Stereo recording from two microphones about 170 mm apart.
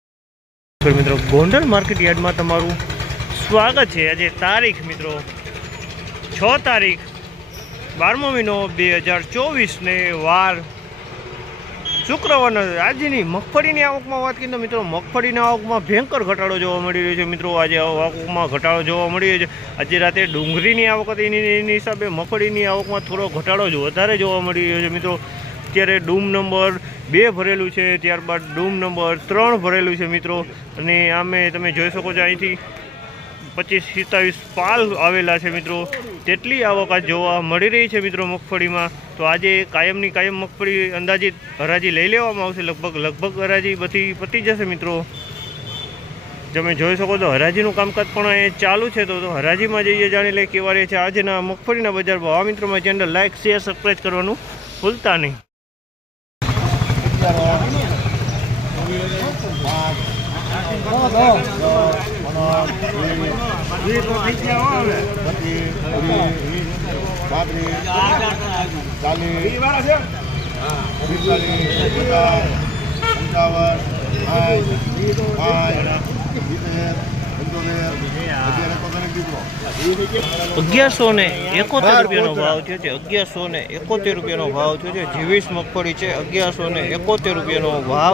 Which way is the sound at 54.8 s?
5° right (ahead or behind).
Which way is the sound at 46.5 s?
20° right (ahead or behind).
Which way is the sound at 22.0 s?
15° right (ahead or behind).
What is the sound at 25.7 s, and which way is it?
Speech, 10° right (ahead or behind).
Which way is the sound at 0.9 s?
25° right (ahead or behind).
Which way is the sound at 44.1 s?
10° right (ahead or behind).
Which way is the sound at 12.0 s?
Centre (ahead or behind).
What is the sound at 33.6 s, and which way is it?
Speech, 5° right (ahead or behind).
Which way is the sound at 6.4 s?
5° left (ahead or behind).